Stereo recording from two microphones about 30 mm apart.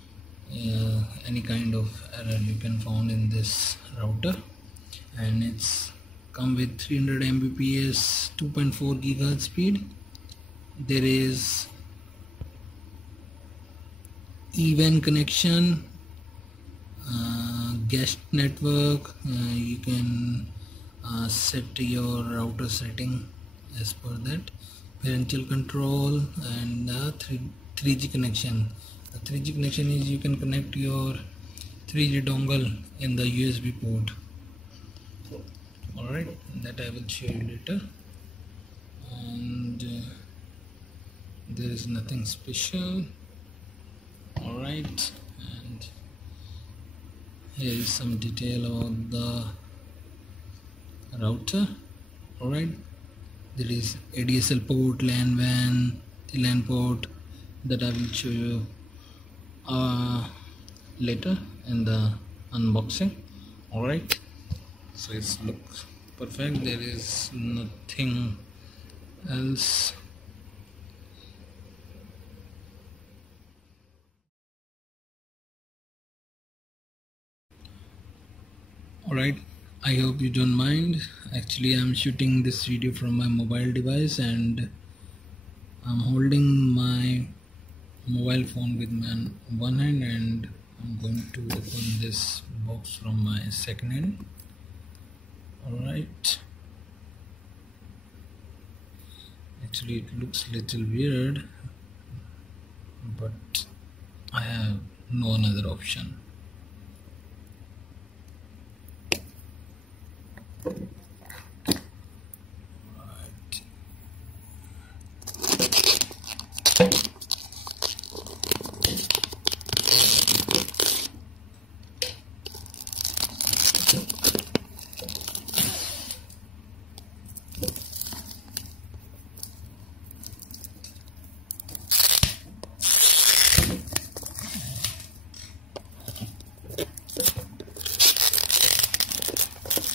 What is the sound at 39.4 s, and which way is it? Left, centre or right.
A man's voice, centre.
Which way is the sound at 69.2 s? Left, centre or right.
Left.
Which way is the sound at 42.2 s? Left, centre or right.
Left.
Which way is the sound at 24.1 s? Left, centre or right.
Left.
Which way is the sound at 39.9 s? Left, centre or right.
Left.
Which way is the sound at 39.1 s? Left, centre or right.
Left.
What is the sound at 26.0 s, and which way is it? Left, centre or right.
Speech, left.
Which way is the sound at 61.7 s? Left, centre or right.
Left.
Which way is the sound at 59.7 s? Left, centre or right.
Left.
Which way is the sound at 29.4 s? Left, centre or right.
Left.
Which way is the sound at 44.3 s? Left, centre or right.
Centre.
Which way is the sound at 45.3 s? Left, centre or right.
Left.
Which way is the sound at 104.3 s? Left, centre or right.
Centre.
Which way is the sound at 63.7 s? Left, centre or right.
Centre.